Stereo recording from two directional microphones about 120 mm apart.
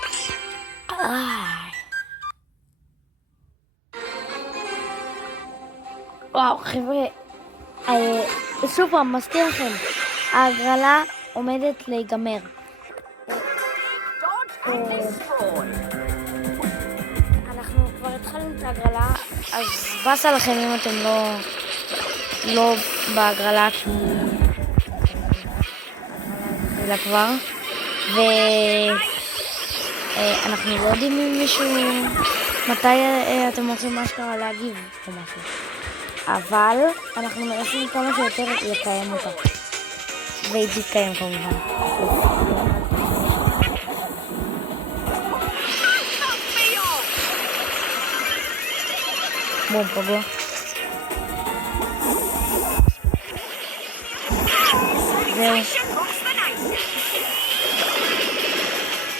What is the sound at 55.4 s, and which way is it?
Speech, 5° left (ahead or behind).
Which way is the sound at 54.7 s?
25° left (ahead or behind).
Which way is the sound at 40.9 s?
5° left (ahead or behind).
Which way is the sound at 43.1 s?
30° left (ahead or behind).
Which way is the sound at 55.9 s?
25° left (ahead or behind).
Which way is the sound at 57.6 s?
Centre (ahead or behind).